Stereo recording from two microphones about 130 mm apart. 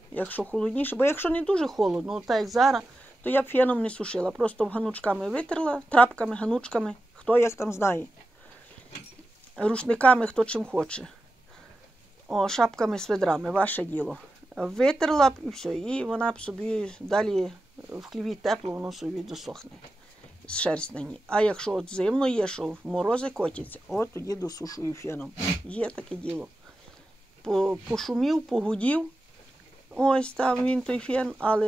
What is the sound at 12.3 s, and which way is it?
Speech, 5° left (ahead or behind).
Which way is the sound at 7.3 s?
20° left (ahead or behind).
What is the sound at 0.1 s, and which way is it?
Speech, 10° left (ahead or behind).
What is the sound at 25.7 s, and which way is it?
Speech, 10° left (ahead or behind).